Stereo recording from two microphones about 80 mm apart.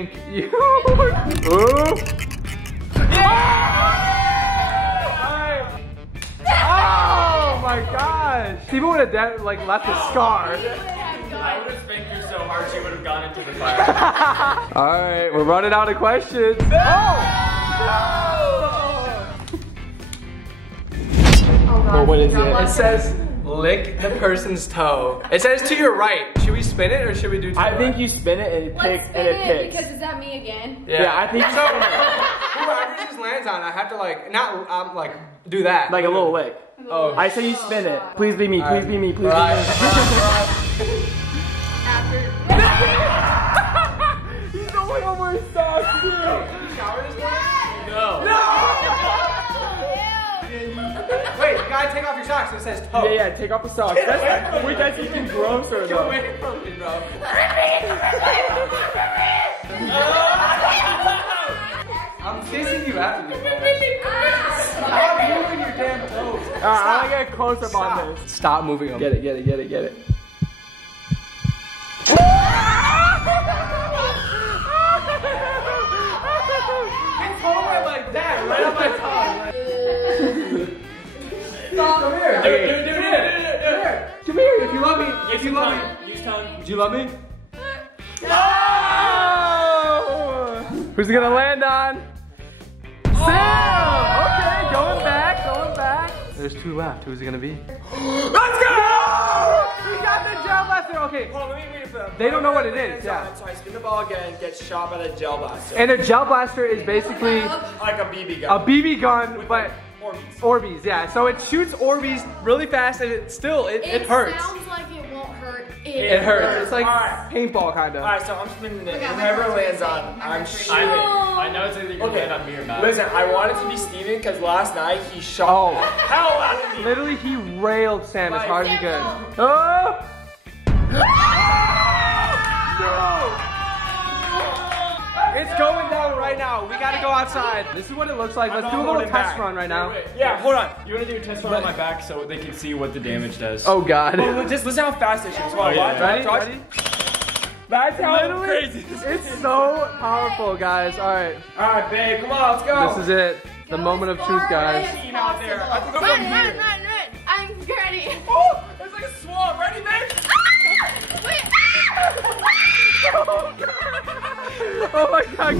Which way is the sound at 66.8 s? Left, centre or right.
Right.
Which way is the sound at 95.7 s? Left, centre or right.
Right.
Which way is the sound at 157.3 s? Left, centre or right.
Right.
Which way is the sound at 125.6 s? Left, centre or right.
Left.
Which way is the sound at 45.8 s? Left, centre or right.
Left.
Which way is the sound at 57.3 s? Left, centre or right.
Left.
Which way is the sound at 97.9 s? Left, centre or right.
Centre.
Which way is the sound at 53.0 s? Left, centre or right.
Right.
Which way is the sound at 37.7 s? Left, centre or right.
Right.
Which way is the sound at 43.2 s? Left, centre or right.
Right.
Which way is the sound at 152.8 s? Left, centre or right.
Centre.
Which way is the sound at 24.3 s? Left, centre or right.
Centre.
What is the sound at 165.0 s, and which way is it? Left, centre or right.
Speech, right.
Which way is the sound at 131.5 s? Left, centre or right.
Left.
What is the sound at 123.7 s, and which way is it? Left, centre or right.
A woman's voice, centre.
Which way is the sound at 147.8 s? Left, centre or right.
Left.